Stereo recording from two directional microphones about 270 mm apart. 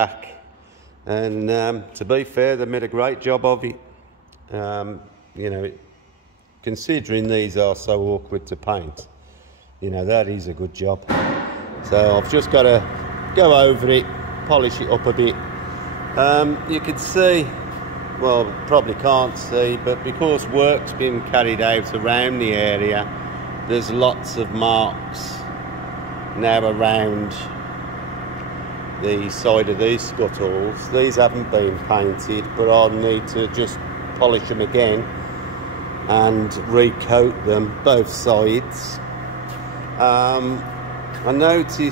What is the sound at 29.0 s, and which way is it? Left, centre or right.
Speech, centre.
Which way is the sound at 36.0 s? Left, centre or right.
Centre.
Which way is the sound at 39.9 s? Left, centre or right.
Right.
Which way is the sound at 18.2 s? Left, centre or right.
Centre.